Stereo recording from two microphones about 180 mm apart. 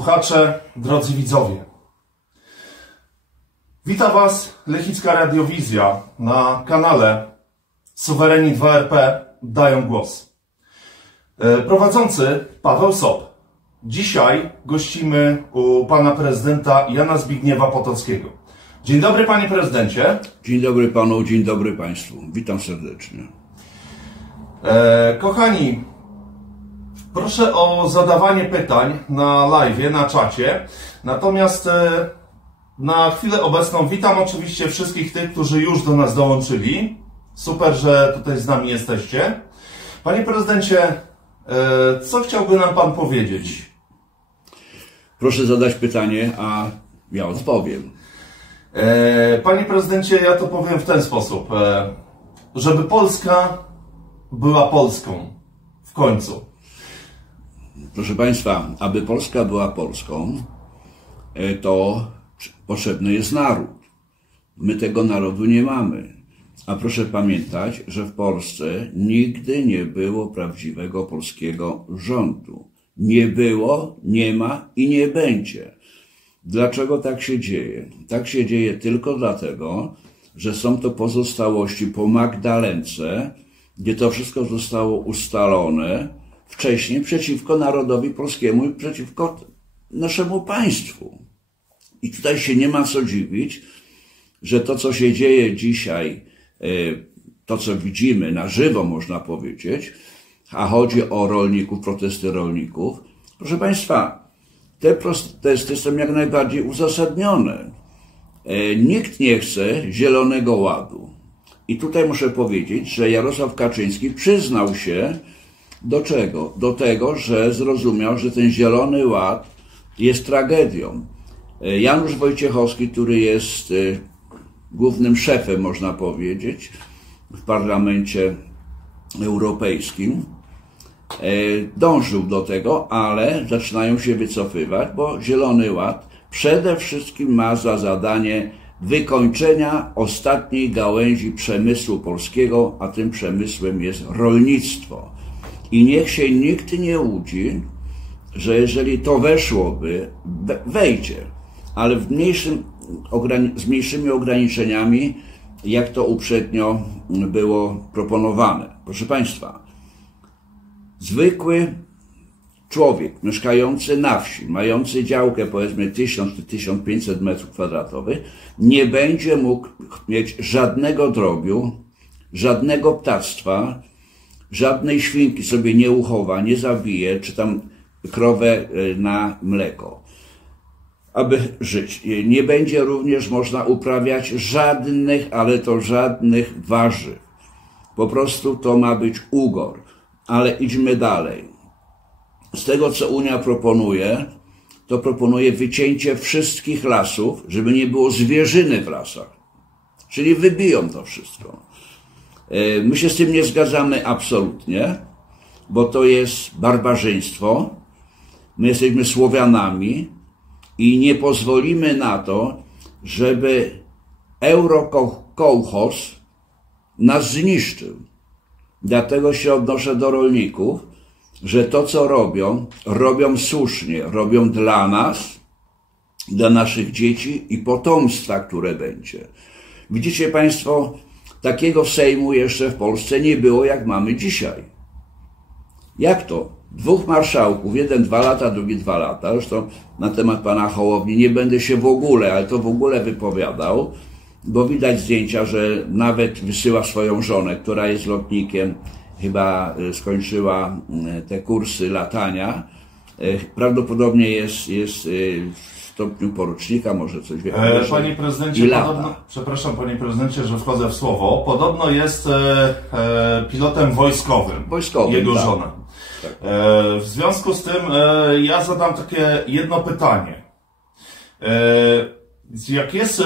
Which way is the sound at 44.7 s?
Centre (ahead or behind).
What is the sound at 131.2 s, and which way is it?
Speech, centre (ahead or behind).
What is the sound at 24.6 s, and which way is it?
A man's voice, 25° left (ahead or behind).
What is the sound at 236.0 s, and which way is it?
A man's voice, centre (ahead or behind).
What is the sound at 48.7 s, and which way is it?
Speech, 25° left (ahead or behind).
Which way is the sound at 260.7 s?
25° left (ahead or behind).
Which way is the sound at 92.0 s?
Centre (ahead or behind).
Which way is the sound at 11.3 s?
25° left (ahead or behind).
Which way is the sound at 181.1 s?
Centre (ahead or behind).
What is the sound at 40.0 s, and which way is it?
A man's voice, 25° left (ahead or behind).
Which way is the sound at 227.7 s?
Centre (ahead or behind).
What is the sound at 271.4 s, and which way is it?
Mantra, 25° left (ahead or behind).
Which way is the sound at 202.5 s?
Centre (ahead or behind).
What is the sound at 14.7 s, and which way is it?
Speech, 25° left (ahead or behind).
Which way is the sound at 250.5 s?
Centre (ahead or behind).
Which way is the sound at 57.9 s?
Centre (ahead or behind).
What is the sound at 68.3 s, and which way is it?
Speech, centre (ahead or behind).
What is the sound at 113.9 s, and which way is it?
Speech, centre (ahead or behind).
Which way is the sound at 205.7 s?
Centre (ahead or behind).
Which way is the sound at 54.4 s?
20° left (ahead or behind).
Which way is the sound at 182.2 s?
Centre (ahead or behind).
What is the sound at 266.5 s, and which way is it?
Mantra, 25° left (ahead or behind).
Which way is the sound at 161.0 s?
Centre (ahead or behind).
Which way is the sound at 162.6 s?
Centre (ahead or behind).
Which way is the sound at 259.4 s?
20° left (ahead or behind).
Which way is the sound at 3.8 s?
25° left (ahead or behind).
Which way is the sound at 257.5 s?
25° left (ahead or behind).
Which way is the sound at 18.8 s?
25° left (ahead or behind).